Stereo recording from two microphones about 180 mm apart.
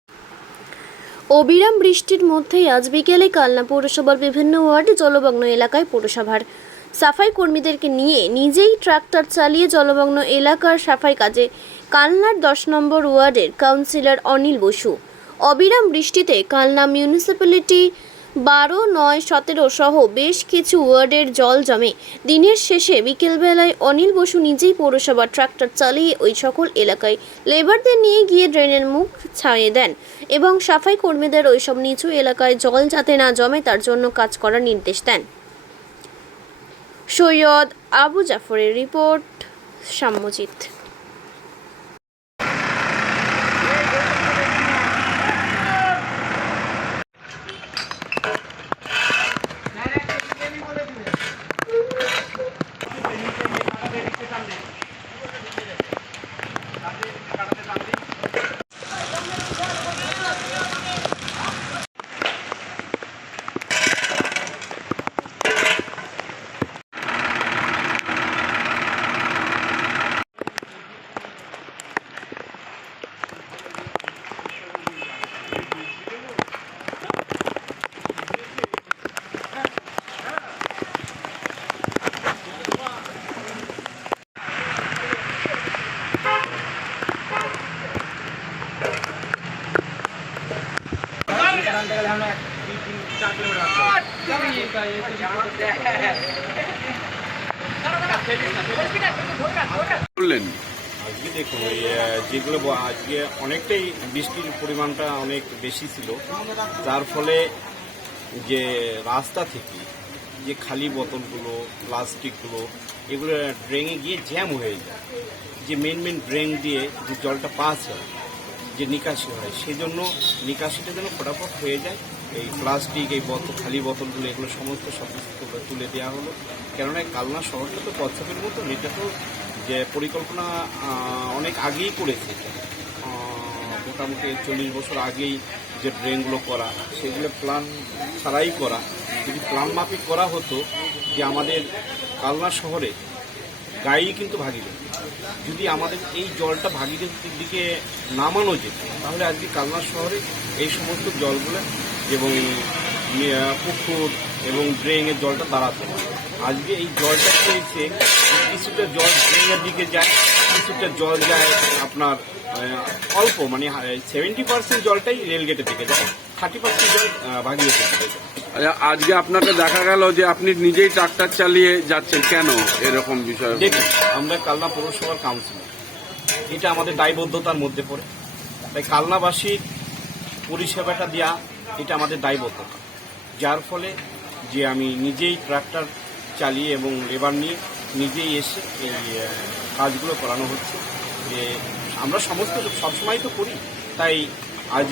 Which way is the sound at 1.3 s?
20° right (ahead or behind).